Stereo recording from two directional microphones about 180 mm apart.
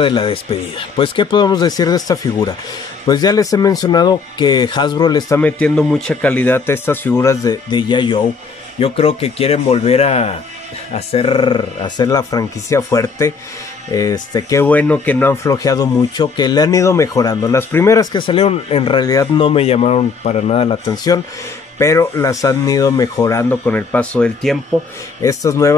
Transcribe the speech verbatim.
de la despedida. Pues qué podemos decir de esta figura, pues ya les he mencionado que Hasbro le está metiendo mucha calidad a estas figuras de, de G I. Joe. Yo creo que quieren volver a, a hacer, a hacer la franquicia fuerte. Este, qué bueno que no han flojeado mucho, que le han ido mejorando. Las primeras que salieron en realidad no me llamaron para nada la atención, pero las han ido mejorando con el paso del tiempo. Estas nuevas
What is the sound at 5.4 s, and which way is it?
Speech, 5° left (ahead or behind).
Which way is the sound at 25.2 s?
15° left (ahead or behind).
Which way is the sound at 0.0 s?
30° left (ahead or behind).